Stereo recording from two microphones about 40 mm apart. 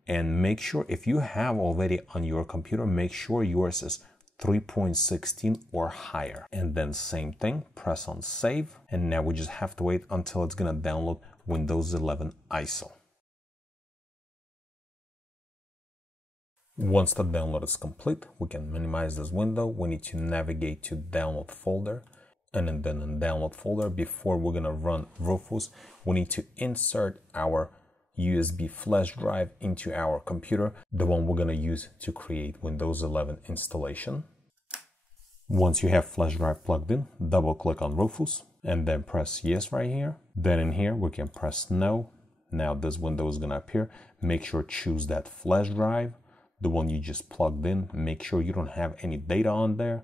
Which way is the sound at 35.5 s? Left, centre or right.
Centre.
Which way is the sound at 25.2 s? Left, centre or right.
Centre.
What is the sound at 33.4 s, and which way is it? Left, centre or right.
Speech, left.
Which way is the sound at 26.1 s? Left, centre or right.
Left.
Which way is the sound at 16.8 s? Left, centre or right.
Left.